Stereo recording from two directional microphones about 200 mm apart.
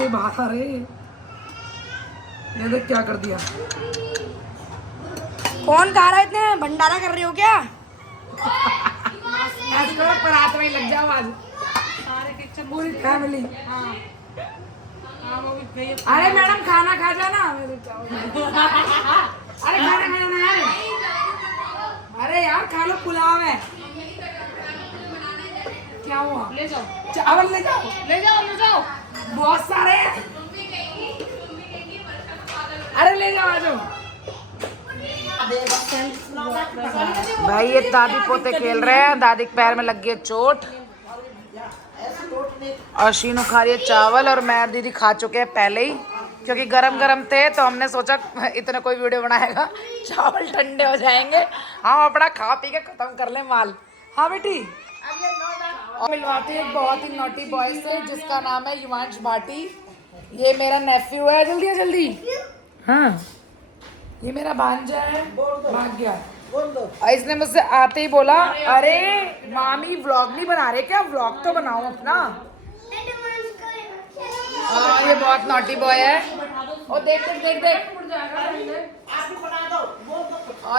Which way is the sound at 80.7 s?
20° right (ahead or behind).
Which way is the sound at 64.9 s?
25° right (ahead or behind).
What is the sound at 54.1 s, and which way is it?
A woman's voice, 10° left (ahead or behind).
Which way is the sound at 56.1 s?
10° left (ahead or behind).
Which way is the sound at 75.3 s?
Centre (ahead or behind).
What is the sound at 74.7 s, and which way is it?
A woman's voice, 25° right (ahead or behind).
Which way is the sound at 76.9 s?
20° right (ahead or behind).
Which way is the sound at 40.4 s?
30° left (ahead or behind).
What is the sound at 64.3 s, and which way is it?
A woman's voice, 10° right (ahead or behind).